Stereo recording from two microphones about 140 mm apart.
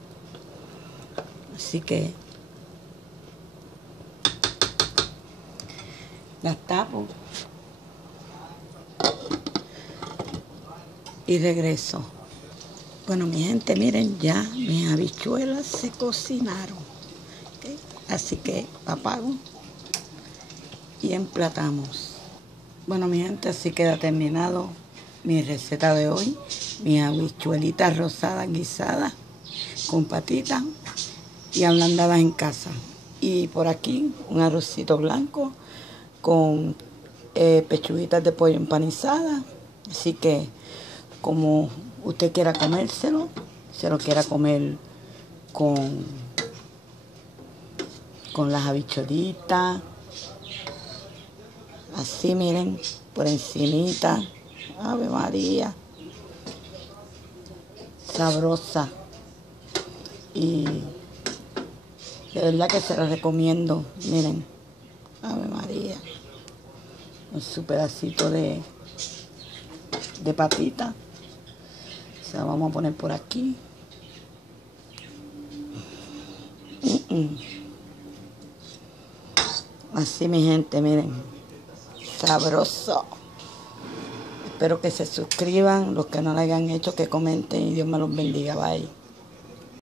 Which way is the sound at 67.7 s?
Centre (ahead or behind).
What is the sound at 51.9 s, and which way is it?
Speech, 5° right (ahead or behind).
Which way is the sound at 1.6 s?
10° right (ahead or behind).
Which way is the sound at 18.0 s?
Centre (ahead or behind).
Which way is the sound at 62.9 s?
5° right (ahead or behind).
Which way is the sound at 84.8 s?
Centre (ahead or behind).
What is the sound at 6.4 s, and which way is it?
Speech, 30° right (ahead or behind).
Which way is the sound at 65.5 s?
5° right (ahead or behind).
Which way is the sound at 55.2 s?
5° right (ahead or behind).